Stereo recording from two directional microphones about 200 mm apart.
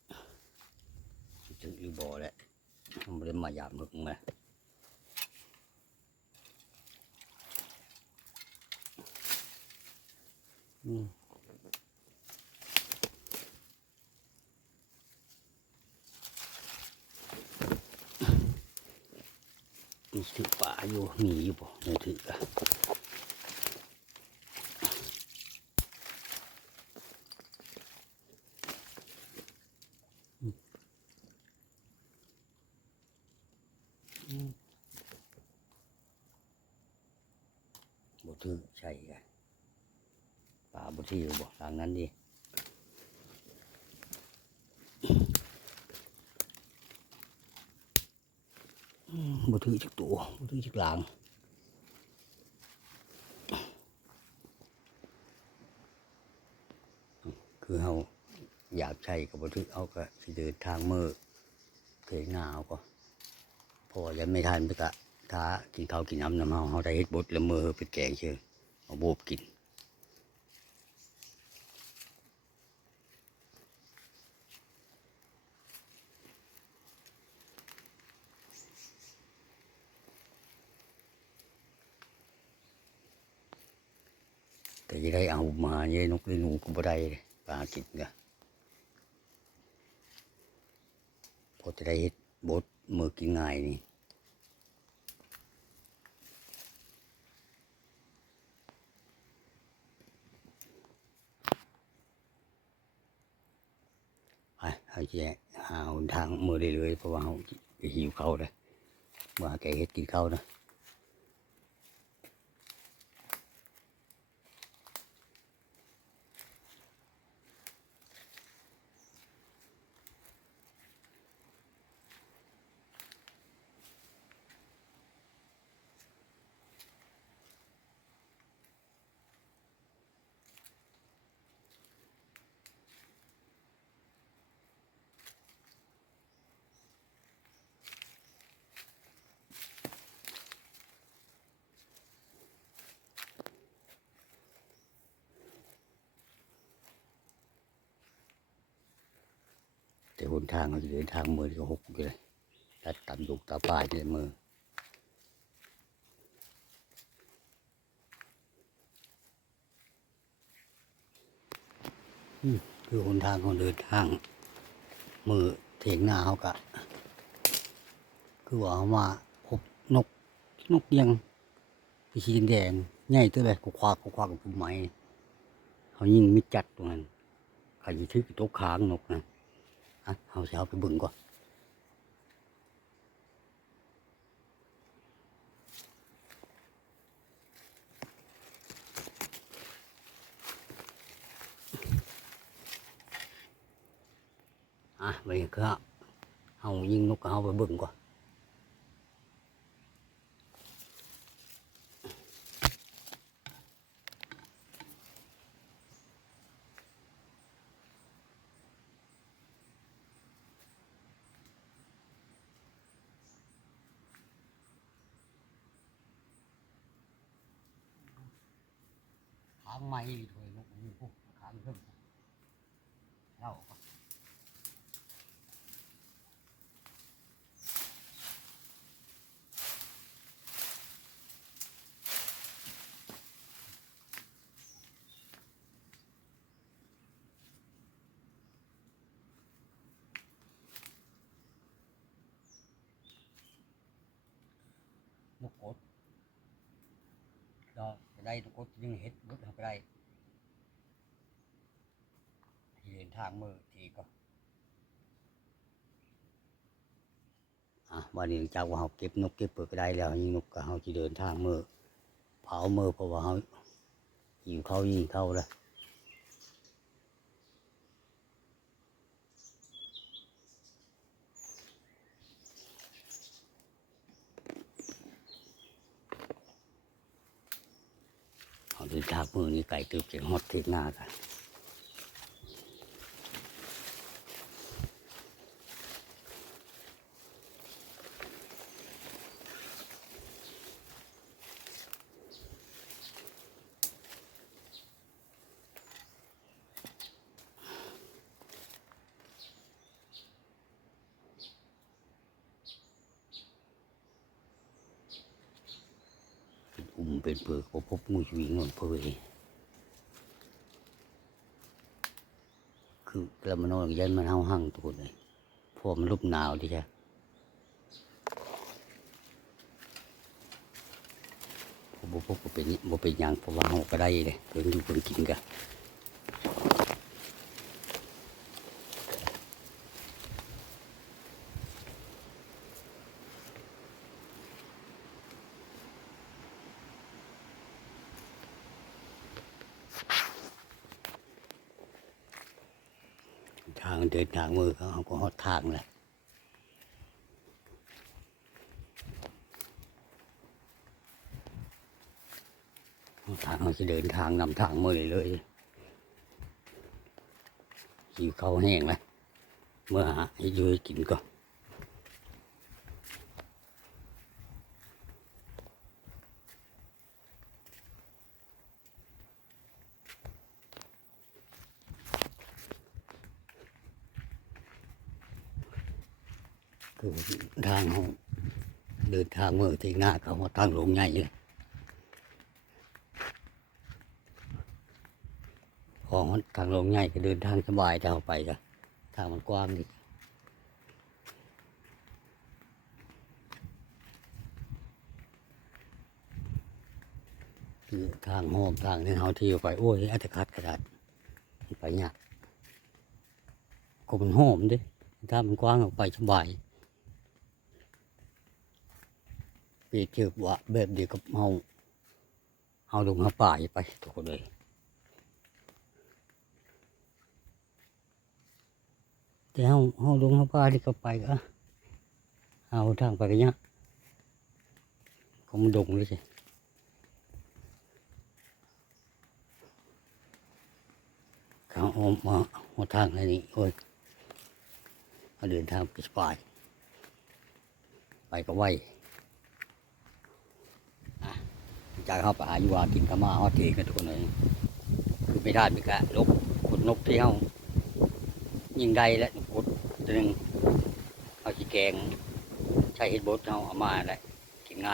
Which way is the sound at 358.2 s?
20° right (ahead or behind).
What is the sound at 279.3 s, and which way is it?
Speech, 15° right (ahead or behind).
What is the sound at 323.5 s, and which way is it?
Speech, centre (ahead or behind).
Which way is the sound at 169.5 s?
30° right (ahead or behind).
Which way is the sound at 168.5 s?
20° right (ahead or behind).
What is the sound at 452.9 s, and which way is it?
Speech, centre (ahead or behind).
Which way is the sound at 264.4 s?
10° left (ahead or behind).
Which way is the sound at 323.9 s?
30° right (ahead or behind).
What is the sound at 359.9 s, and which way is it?
Speech, 25° right (ahead or behind).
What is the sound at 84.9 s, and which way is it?
Speech, 15° right (ahead or behind).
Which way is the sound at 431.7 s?
25° right (ahead or behind).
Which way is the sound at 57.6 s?
20° right (ahead or behind).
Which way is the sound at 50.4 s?
30° left (ahead or behind).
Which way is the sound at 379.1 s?
45° right (ahead or behind).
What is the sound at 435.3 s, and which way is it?
Speech, 40° right (ahead or behind).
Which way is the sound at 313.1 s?
15° right (ahead or behind).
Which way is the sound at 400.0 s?
40° right (ahead or behind).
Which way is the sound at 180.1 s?
25° right (ahead or behind).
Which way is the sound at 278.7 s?
5° right (ahead or behind).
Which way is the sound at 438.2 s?
20° right (ahead or behind).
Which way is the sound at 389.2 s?
45° right (ahead or behind).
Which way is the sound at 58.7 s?
5° left (ahead or behind).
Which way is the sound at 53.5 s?
35° left (ahead or behind).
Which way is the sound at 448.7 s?
5° right (ahead or behind).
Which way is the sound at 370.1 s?
Centre (ahead or behind).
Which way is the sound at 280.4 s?
15° left (ahead or behind).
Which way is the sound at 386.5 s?
10° right (ahead or behind).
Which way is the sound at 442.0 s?
15° right (ahead or behind).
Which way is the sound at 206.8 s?
15° left (ahead or behind).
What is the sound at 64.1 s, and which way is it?
Speech, 15° right (ahead or behind).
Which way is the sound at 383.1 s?
15° left (ahead or behind).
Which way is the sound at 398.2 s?
45° right (ahead or behind).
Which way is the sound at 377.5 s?
45° right (ahead or behind).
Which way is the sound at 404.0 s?
40° right (ahead or behind).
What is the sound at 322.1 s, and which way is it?
Speech, 15° right (ahead or behind).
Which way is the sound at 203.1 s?
25° left (ahead or behind).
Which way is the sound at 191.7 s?
25° right (ahead or behind).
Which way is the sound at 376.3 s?
10° left (ahead or behind).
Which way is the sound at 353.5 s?
20° right (ahead or behind).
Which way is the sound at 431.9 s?
35° right (ahead or behind).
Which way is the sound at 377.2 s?
15° left (ahead or behind).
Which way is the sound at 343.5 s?
40° right (ahead or behind).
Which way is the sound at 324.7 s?
15° right (ahead or behind).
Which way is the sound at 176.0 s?
10° right (ahead or behind).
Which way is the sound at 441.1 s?
5° left (ahead or behind).